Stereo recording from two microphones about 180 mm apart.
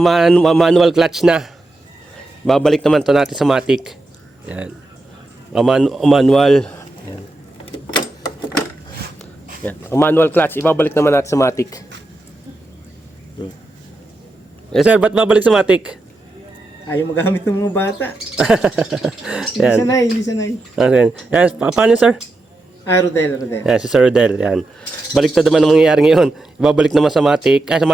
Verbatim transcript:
Man manual clutch na. Babalik naman to natin sa matic. Yan. Man manual. Yan. Yan. Manual clutch, ibabalik naman natin sa matic. Hmm. Eh sir, ba't babalik sa matic? Ayaw magamit ng mga bata. Hindi sanay, hindi sanay. Yan. Yan. Pa paano sir? Ah, Rodel, Rodel. Yan, si Sir Rodel. Yan. Balik na naman ang mangyayari ngayon. Ibabalik naman sa matic. Ay, sa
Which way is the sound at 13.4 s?
25° left (ahead or behind).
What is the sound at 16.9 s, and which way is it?
Speech, 10° left (ahead or behind).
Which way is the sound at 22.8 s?
15° left (ahead or behind).